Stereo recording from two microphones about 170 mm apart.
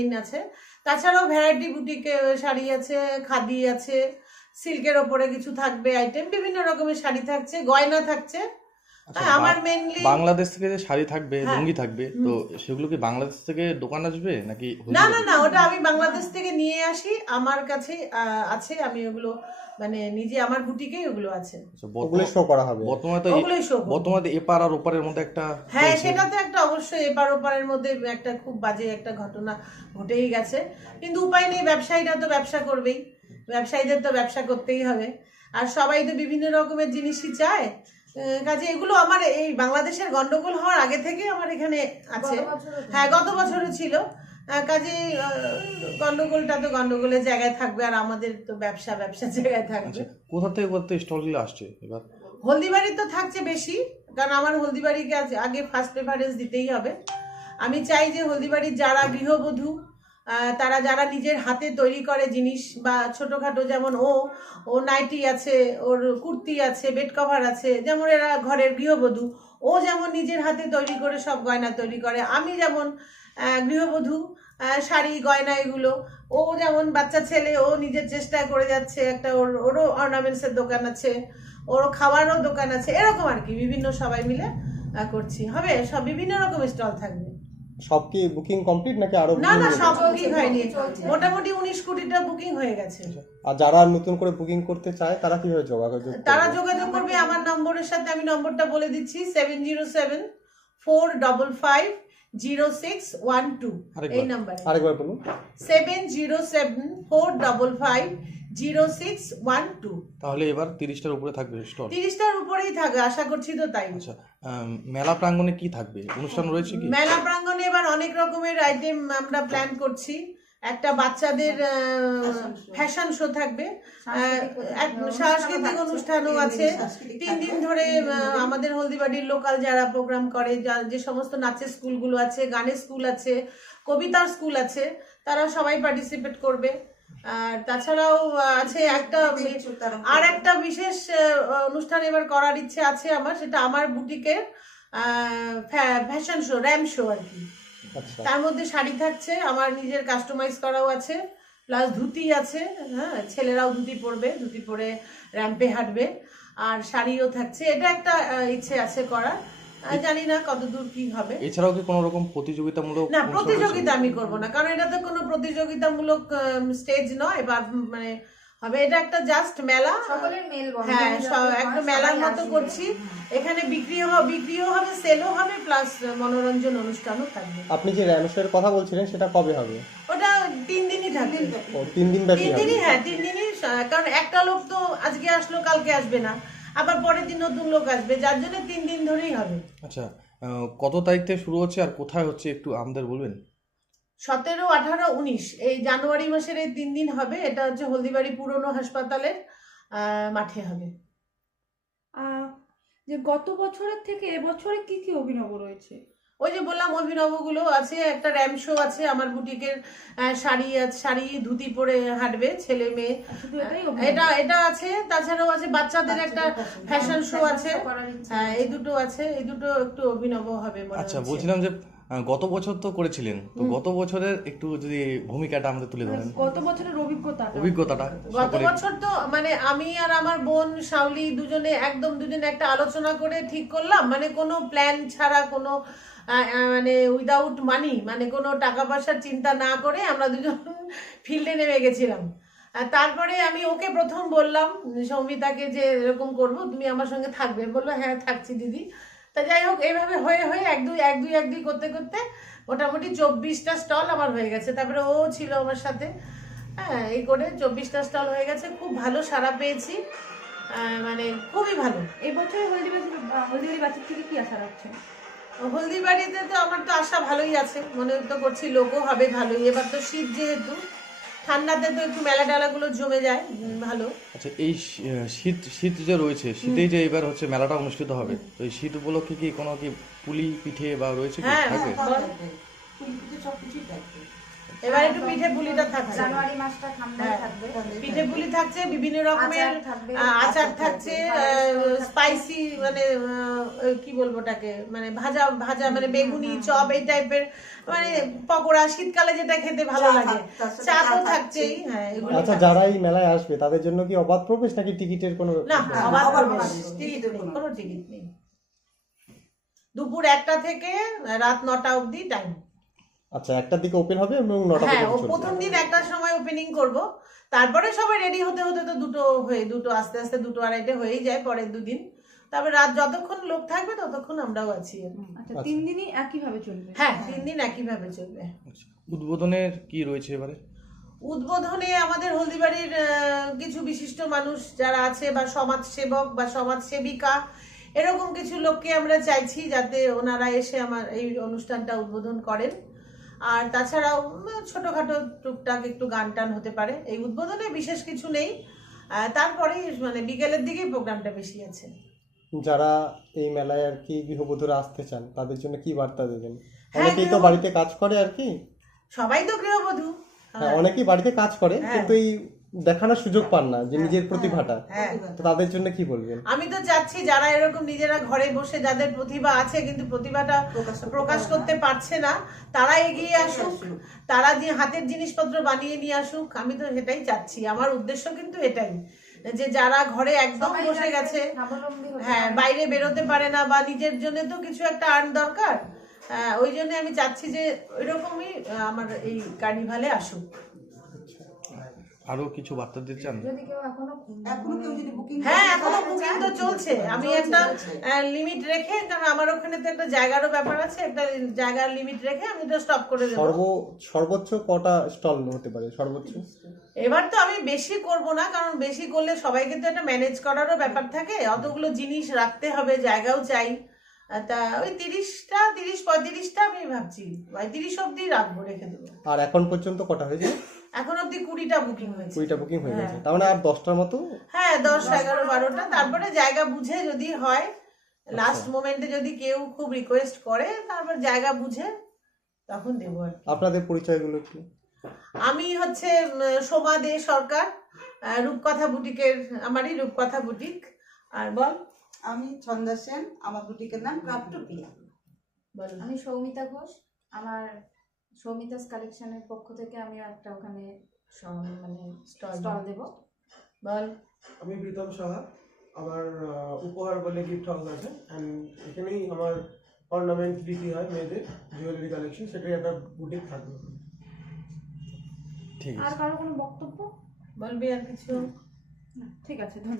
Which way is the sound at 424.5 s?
Centre (ahead or behind).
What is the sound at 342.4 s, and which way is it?
A man's voice, centre (ahead or behind).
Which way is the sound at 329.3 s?
10° right (ahead or behind).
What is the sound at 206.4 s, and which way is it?
A woman's voice, centre (ahead or behind).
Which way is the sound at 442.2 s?
20° left (ahead or behind).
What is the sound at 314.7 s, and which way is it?
A man's voice, centre (ahead or behind).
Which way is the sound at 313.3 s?
25° left (ahead or behind).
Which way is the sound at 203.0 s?
65° right (ahead or behind).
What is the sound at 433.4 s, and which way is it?
A woman's voice, 25° left (ahead or behind).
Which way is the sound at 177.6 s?
25° left (ahead or behind).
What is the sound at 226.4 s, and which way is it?
Speech, 65° right (ahead or behind).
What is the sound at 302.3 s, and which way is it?
A man's voice, 25° left (ahead or behind).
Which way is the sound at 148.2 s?
Centre (ahead or behind).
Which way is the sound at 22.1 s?
20° left (ahead or behind).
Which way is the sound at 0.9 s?
Centre (ahead or behind).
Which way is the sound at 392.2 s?
5° right (ahead or behind).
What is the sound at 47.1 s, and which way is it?
Speech, centre (ahead or behind).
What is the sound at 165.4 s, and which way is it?
A woman's voice, centre (ahead or behind).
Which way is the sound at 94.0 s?
25° left (ahead or behind).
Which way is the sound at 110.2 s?
5° right (ahead or behind).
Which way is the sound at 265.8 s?
Centre (ahead or behind).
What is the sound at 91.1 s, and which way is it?
A woman's voice, centre (ahead or behind).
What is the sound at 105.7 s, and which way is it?
A man's voice, centre (ahead or behind).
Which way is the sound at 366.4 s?
Centre (ahead or behind).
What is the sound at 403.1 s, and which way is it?
Speech, 25° left (ahead or behind).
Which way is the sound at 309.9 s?
Centre (ahead or behind).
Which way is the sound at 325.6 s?
70° right (ahead or behind).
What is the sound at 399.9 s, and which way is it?
A woman's voice, centre (ahead or behind).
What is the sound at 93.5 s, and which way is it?
A man's voice, 25° left (ahead or behind).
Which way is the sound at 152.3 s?
Centre (ahead or behind).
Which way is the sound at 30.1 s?
Centre (ahead or behind).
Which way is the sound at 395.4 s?
Centre (ahead or behind).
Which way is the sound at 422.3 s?
25° left (ahead or behind).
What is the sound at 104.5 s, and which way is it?
Speech, 25° left (ahead or behind).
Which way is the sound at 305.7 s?
Centre (ahead or behind).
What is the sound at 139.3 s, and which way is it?
A woman's voice, 15° left (ahead or behind).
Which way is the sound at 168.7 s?
Centre (ahead or behind).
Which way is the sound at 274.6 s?
5° right (ahead or behind).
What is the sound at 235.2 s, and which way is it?
Speech, centre (ahead or behind).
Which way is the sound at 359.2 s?
Centre (ahead or behind).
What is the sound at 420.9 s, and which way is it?
A woman's voice, centre (ahead or behind).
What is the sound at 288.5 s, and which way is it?
A woman's voice, centre (ahead or behind).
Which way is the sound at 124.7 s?
Centre (ahead or behind).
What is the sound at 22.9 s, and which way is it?
A woman's voice, 5° right (ahead or behind).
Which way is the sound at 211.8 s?
Centre (ahead or behind).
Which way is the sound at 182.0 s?
25° left (ahead or behind).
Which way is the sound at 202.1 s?
65° right (ahead or behind).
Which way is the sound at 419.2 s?
25° left (ahead or behind).